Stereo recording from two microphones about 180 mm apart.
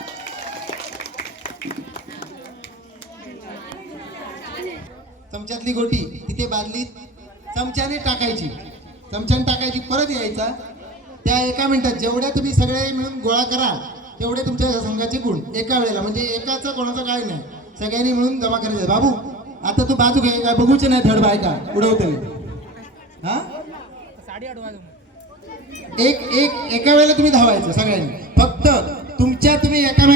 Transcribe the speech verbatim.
चमच्यातली गोटी तिथे बादलीत चमच्याने टाकायची, चमच्याने टाकायची, परत यायचा. त्या एका मिनिटात जेवढ्या तुम्ही सगळे मिळून गोळा करा तेवढे तुमच्या संघाचे गुण एका वेळेला, म्हणजे एकाचा कोणाचा काय नाही, सगळ्यांनी मिळून जमा करायचे. बाबू आता तू बाजू घे, काय बघूच नाही थर्ड बाय का उडवते. हा एक एक एका वेळेला तुम्ही धावायचं सगळ्यांनी, फक्त तुमच्या तुम्ही एका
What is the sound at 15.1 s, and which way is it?
A man's voice, 50° right (ahead or behind).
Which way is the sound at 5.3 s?
45° right (ahead or behind).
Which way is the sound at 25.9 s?
35° right (ahead or behind).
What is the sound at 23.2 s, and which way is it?
A man's voice, 35° right (ahead or behind).